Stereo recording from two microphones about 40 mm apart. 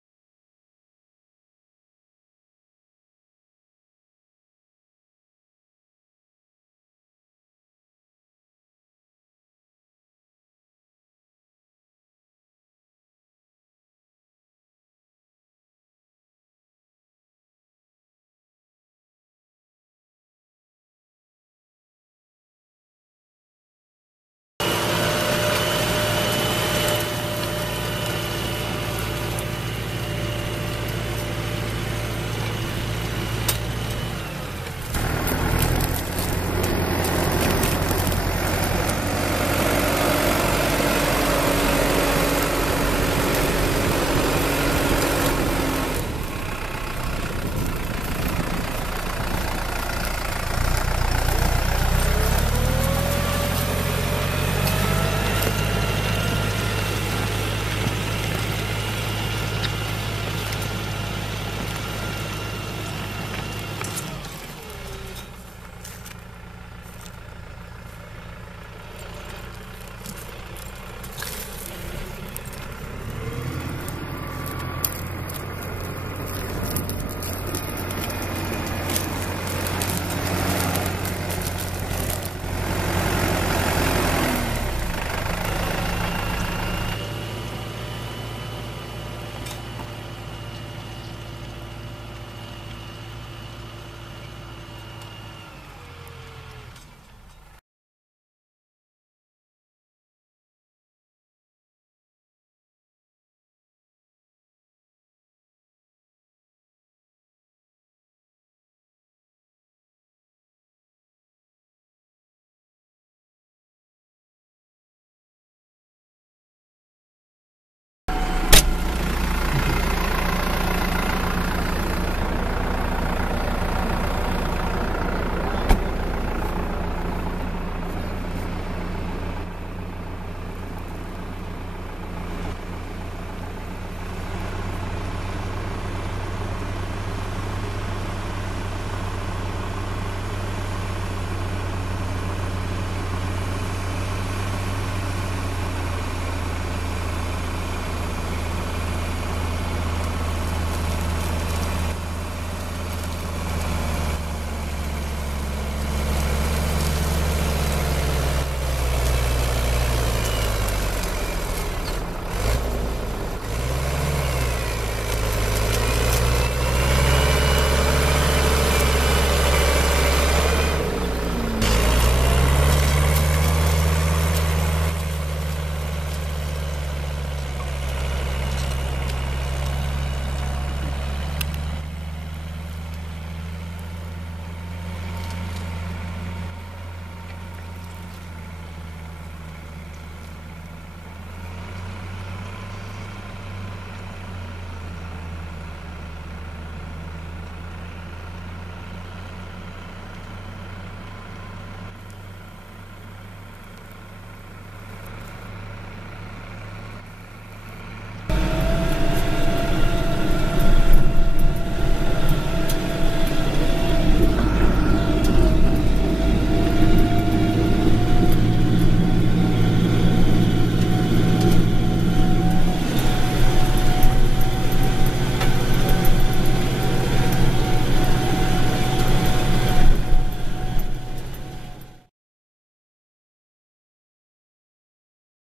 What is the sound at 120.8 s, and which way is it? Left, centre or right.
Vehicle, right.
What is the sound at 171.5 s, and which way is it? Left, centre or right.
Vehicle, centre.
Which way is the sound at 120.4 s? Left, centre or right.
Left.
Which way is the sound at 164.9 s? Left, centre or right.
Centre.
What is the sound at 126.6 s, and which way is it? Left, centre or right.
Vehicle, centre.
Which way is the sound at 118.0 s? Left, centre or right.
Centre.